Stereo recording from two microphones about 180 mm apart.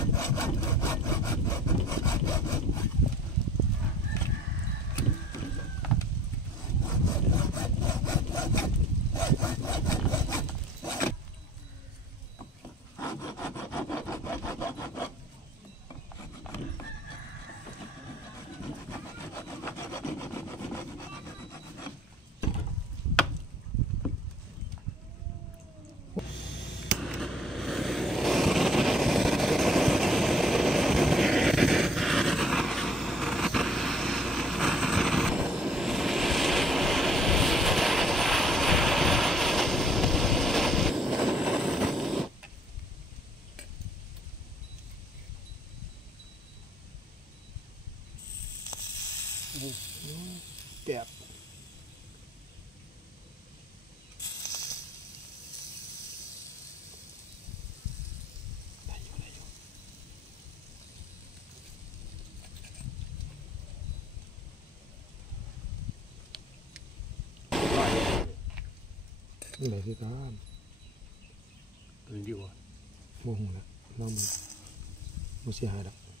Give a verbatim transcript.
Đẹp. Đây vô, đây vô. Cái này thì có cái gì vậy? Mông nè, mông, mông xì hai đó.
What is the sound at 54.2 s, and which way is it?
Mechanisms, 20° left (ahead or behind).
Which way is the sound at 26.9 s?
5° right (ahead or behind).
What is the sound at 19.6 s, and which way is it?
Rub, 15° left (ahead or behind).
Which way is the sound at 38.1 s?
Centre (ahead or behind).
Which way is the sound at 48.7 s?
20° left (ahead or behind).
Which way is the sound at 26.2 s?
Centre (ahead or behind).